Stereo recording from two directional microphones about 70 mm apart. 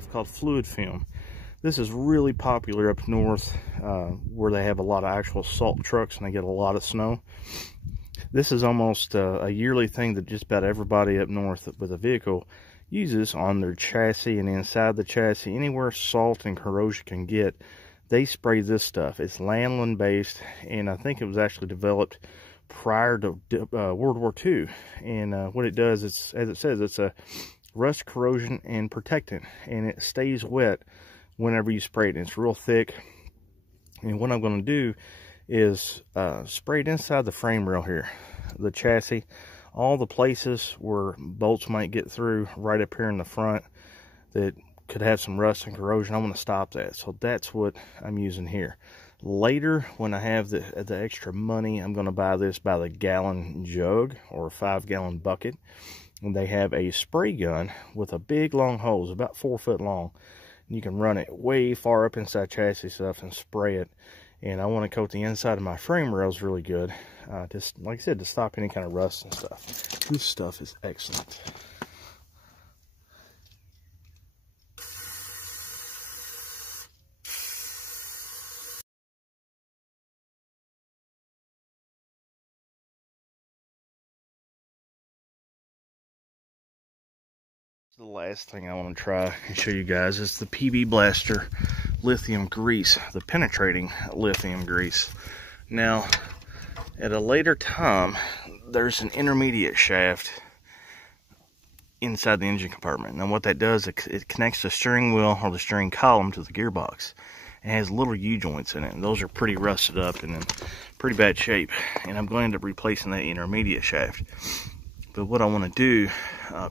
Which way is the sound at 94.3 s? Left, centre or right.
Left.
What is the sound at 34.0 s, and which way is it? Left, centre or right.
Speech, left.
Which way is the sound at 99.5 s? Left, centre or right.
Left.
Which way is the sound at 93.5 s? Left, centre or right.
Left.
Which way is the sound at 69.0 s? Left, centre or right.
Left.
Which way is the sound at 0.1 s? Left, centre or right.
Left.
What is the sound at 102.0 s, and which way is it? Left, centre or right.
Speech, left.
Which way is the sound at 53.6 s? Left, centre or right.
Left.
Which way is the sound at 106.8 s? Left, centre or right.
Left.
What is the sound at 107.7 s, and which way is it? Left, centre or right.
Speech, left.